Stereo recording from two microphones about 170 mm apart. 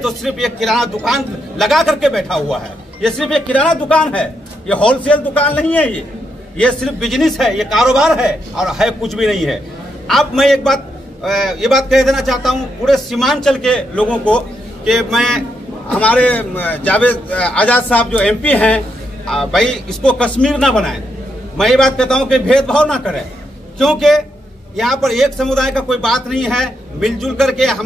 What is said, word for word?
तो सिर्फ एक किराना दुकान लगा करके बैठा हुआ है। ये सिर्फ एक किराना दुकान है, ये होलसेल दुकान नहीं है, ये ये सिर्फ बिजनेस है, ये कारोबार है और है कुछ भी नहीं है। आप मैं एक बात ये बात कह देना चाहता हूँ पूरे सीमांचल के लोगों को कि मैं हमारे जावेद आजाद साहब जो एमपी हैं, भाई इसको कश्मीर ना बनाएं। मैं ये बात कहता हूँ कि भेदभाव ना करें, क्योंकि यहाँ पर एक समुदाय का कोई बात नहीं है, मिलजुल करके हम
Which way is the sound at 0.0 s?
Centre (ahead or behind).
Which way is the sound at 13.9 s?
10° left (ahead or behind).